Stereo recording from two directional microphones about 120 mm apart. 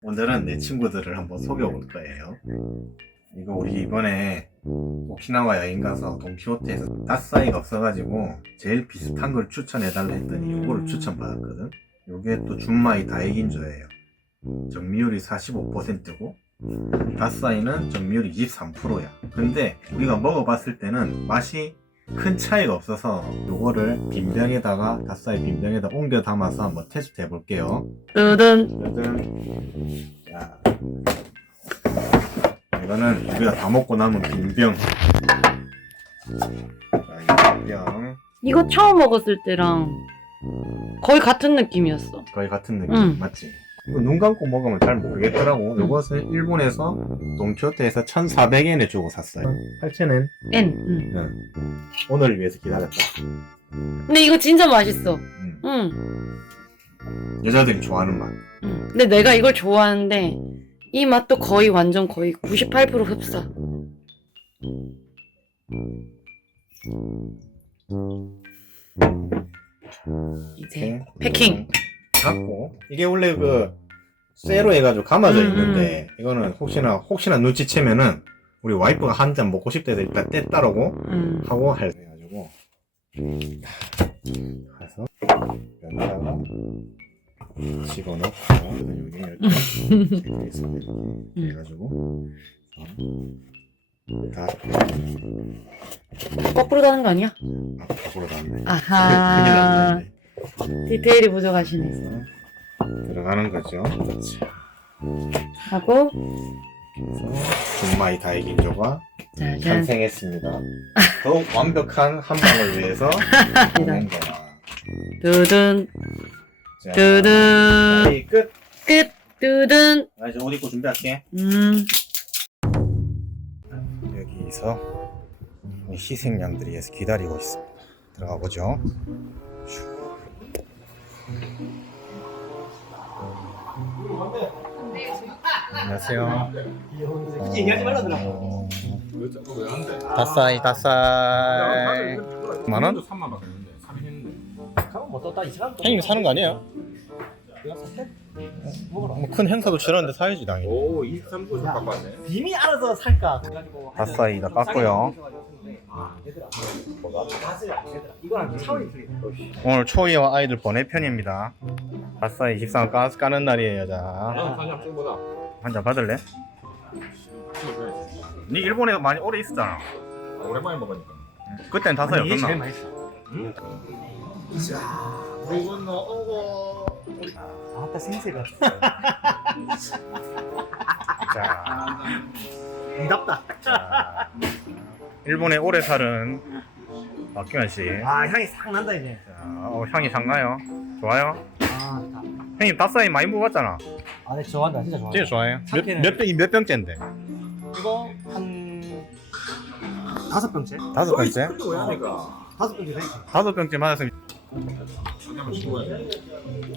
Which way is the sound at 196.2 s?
30° right (ahead or behind).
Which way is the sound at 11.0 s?
25° right (ahead or behind).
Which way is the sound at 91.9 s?
Centre (ahead or behind).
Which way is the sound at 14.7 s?
25° right (ahead or behind).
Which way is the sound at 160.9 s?
20° right (ahead or behind).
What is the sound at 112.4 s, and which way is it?
Speech, 10° right (ahead or behind).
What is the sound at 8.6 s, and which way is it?
Speech, 15° right (ahead or behind).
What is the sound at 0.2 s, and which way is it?
Speech, 15° right (ahead or behind).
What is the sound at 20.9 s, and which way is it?
Speech, 20° right (ahead or behind).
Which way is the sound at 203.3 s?
20° right (ahead or behind).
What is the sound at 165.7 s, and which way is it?
Speech, 20° right (ahead or behind).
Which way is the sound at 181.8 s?
40° right (ahead or behind).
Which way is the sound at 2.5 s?
Centre (ahead or behind).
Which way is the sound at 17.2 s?
35° right (ahead or behind).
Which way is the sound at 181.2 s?
20° right (ahead or behind).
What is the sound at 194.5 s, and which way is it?
Speech, 45° right (ahead or behind).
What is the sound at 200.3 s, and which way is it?
A man's voice, 30° right (ahead or behind).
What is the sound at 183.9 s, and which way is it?
Chuckle, 30° right (ahead or behind).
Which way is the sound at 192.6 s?
20° right (ahead or behind).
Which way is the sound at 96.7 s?
30° left (ahead or behind).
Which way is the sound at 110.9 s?
15° right (ahead or behind).